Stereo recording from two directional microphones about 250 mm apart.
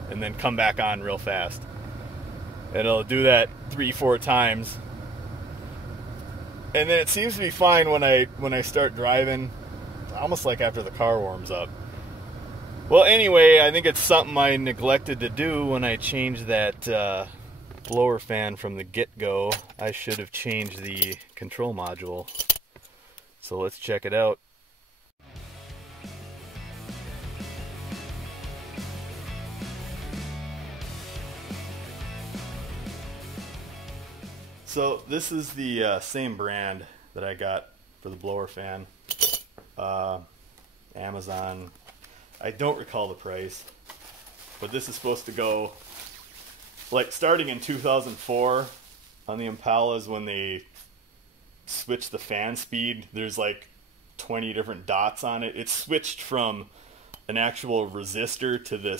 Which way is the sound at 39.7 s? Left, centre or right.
Right.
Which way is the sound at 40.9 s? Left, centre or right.
Right.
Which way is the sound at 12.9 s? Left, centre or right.
Centre.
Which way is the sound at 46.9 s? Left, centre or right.
Right.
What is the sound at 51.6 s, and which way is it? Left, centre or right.
Speech, right.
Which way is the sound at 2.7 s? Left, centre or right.
Centre.